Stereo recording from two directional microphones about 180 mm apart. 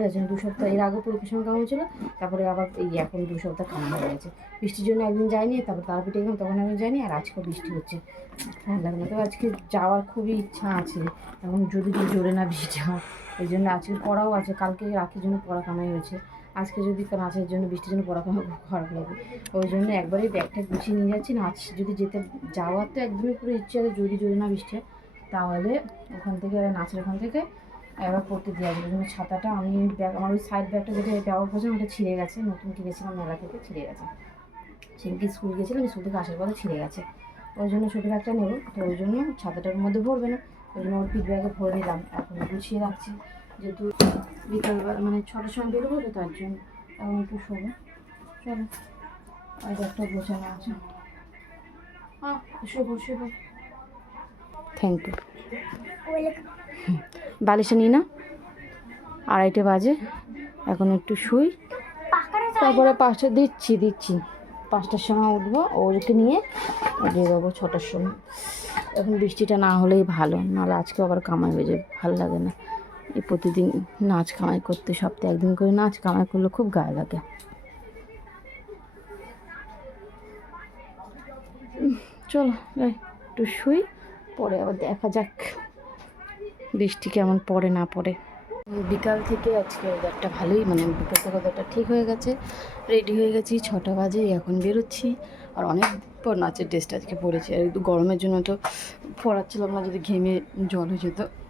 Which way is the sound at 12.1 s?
Centre (ahead or behind).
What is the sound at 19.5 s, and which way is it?
Speech, centre (ahead or behind).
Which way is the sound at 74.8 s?
10° left (ahead or behind).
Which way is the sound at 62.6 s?
25° left (ahead or behind).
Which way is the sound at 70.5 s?
20° left (ahead or behind).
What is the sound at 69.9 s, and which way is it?
Speech, 10° left (ahead or behind).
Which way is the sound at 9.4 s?
10° right (ahead or behind).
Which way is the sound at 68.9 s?
40° left (ahead or behind).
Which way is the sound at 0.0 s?
Centre (ahead or behind).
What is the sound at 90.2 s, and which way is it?
Speech, centre (ahead or behind).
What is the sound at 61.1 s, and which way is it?
Speech, 10° left (ahead or behind).